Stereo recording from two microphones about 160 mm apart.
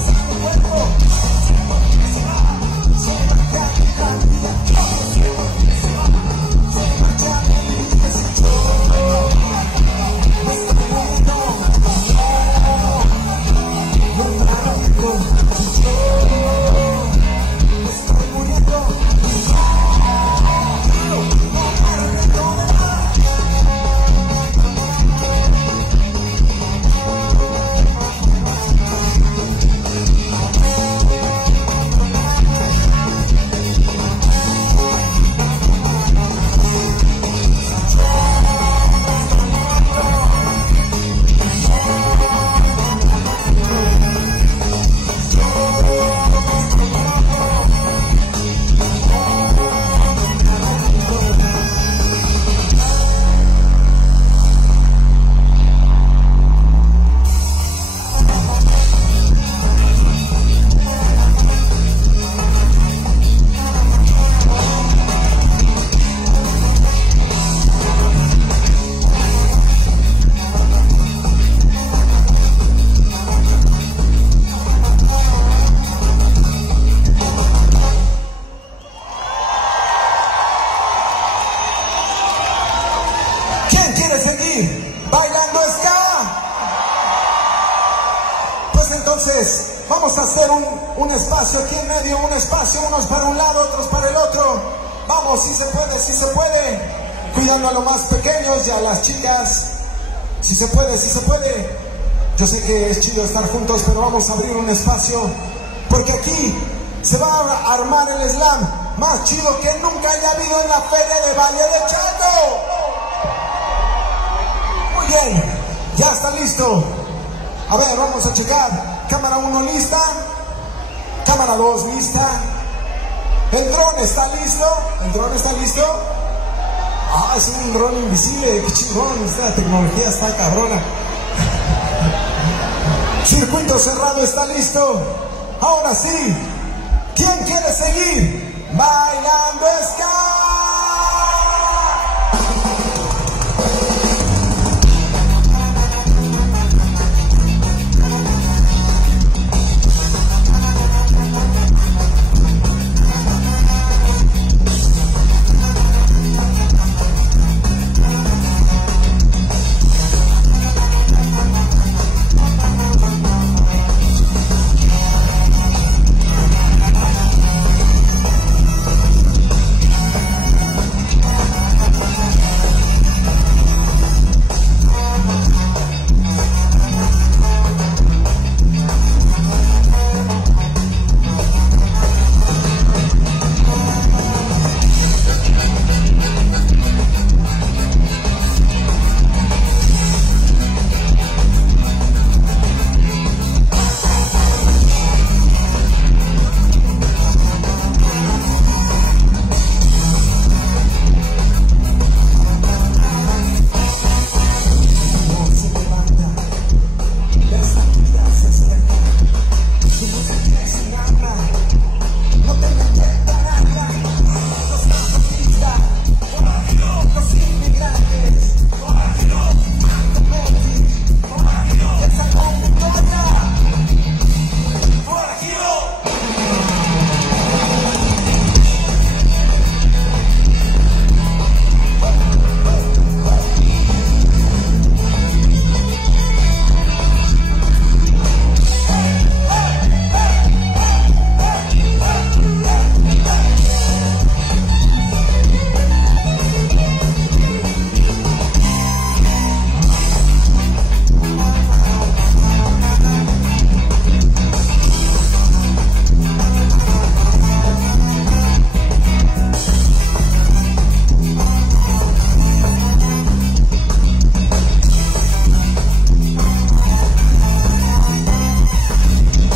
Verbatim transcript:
bailando ska. Pues entonces vamos a hacer un, un espacio aquí en medio, un espacio, unos para un lado, otros para el otro. Vamos, si se puede, si se puede, cuidando a los más pequeños y a las chicas. Si se puede, si se puede. Yo sé que es chido estar juntos, pero vamos a abrir un espacio, porque aquí se va a armar el slam más chido que nunca haya habido en la feria de Valle de Chaco. Muy bien, ya está listo. A ver, vamos a checar. Cámara uno lista. Cámara dos lista. El dron está listo. El dron está listo. Ah, es un dron invisible. Qué chingón. Esta tecnología está cabrona. Circuito cerrado está listo. Ahora sí. ¿Quién quiere seguir bailando ska?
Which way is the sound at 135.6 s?
35° right (ahead or behind).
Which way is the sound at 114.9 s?
35° right (ahead or behind).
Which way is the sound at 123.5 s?
35° right (ahead or behind).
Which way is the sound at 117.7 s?
35° right (ahead or behind).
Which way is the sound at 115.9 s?
35° right (ahead or behind).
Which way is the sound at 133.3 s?
35° right (ahead or behind).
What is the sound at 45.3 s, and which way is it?
Music, 40° right (ahead or behind).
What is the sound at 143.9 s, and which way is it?
Music, 35° right (ahead or behind).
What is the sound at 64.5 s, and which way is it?
Music, 35° right (ahead or behind).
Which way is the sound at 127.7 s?
35° right (ahead or behind).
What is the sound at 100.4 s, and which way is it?
Speech, 35° right (ahead or behind).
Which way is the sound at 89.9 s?
35° right (ahead or behind).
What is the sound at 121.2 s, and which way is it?
Music, 35° right (ahead or behind).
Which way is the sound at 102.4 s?
35° right (ahead or behind).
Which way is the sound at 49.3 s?
35° right (ahead or behind).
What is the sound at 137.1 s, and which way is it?
Music, 35° right (ahead or behind).